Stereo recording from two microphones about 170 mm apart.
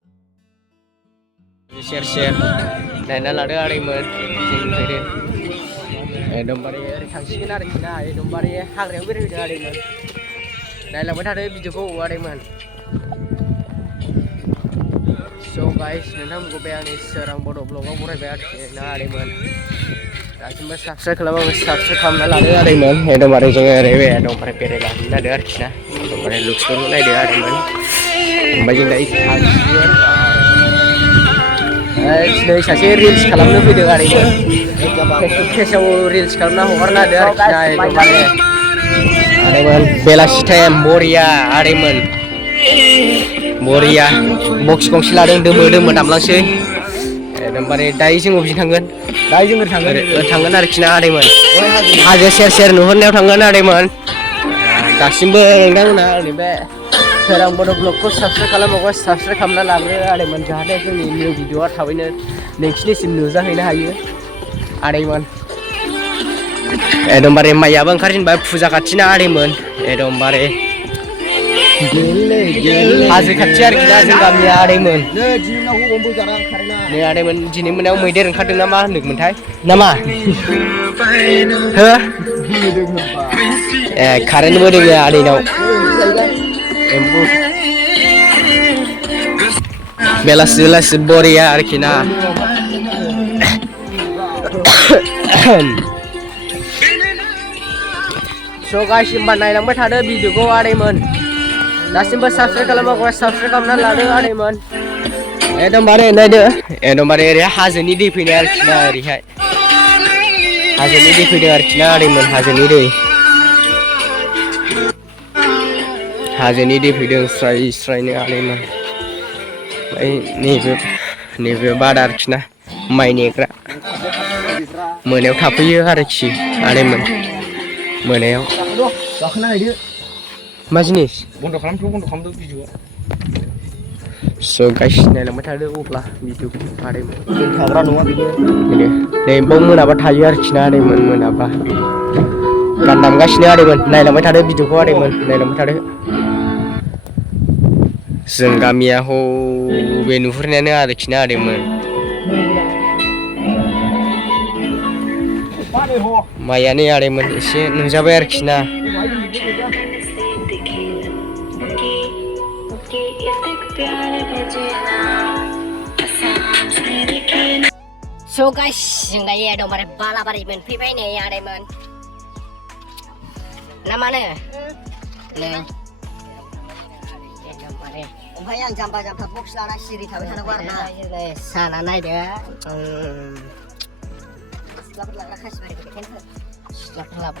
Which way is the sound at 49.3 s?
20° left (ahead or behind).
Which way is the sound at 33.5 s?
35° left (ahead or behind).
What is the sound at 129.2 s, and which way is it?
Speech, 45° right (ahead or behind).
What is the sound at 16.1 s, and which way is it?
Speech, 65° left (ahead or behind).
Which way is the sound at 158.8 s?
40° left (ahead or behind).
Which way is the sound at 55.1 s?
40° right (ahead or behind).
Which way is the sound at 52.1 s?
20° left (ahead or behind).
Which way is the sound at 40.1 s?
25° right (ahead or behind).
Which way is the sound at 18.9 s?
70° left (ahead or behind).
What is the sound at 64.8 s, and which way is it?
Speech, 10° right (ahead or behind).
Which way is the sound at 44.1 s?
25° right (ahead or behind).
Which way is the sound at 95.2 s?
50° right (ahead or behind).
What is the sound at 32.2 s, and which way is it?
Speech, 75° left (ahead or behind).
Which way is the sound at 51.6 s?
40° right (ahead or behind).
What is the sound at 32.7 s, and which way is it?
Speech, 60° left (ahead or behind).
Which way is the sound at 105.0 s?
15° right (ahead or behind).